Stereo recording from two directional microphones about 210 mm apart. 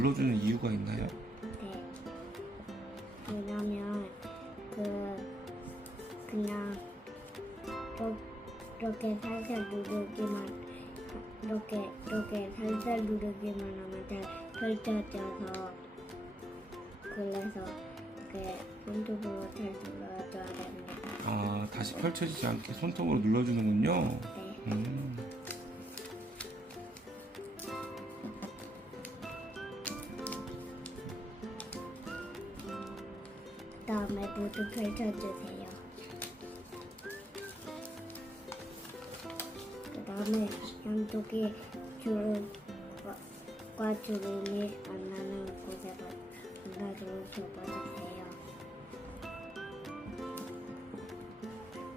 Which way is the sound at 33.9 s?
5° left (ahead or behind).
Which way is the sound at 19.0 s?
5° left (ahead or behind).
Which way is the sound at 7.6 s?
Centre (ahead or behind).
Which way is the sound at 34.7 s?
5° left (ahead or behind).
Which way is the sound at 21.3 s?
45° right (ahead or behind).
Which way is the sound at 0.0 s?
45° right (ahead or behind).